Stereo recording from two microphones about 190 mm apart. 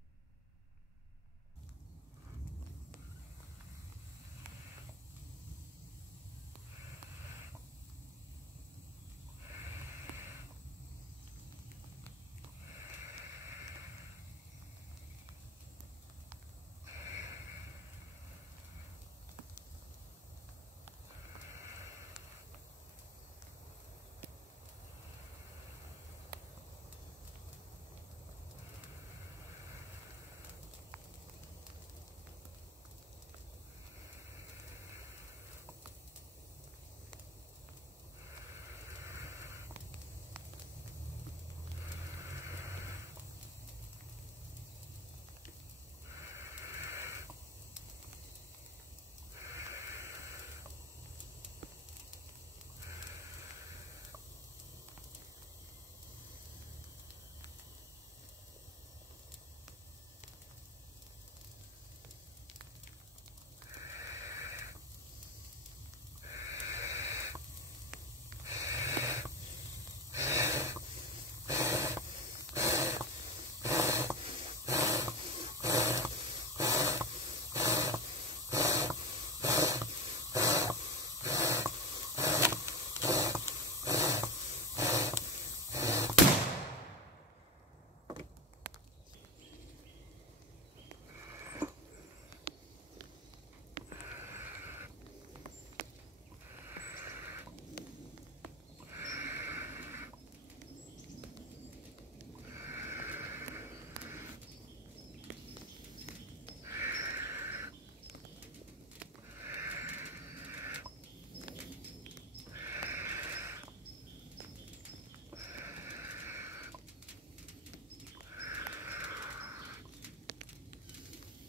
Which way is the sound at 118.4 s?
10° right (ahead or behind).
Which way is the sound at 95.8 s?
50° right (ahead or behind).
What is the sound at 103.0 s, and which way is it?
Horse, 10° right (ahead or behind).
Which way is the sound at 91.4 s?
15° right (ahead or behind).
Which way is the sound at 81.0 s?
15° right (ahead or behind).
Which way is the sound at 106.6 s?
10° right (ahead or behind).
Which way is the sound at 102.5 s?
15° right (ahead or behind).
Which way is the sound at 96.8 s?
10° right (ahead or behind).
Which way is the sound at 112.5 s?
10° right (ahead or behind).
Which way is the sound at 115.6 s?
10° right (ahead or behind).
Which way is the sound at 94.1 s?
10° right (ahead or behind).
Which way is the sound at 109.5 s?
10° right (ahead or behind).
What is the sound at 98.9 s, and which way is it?
Horse, 15° right (ahead or behind).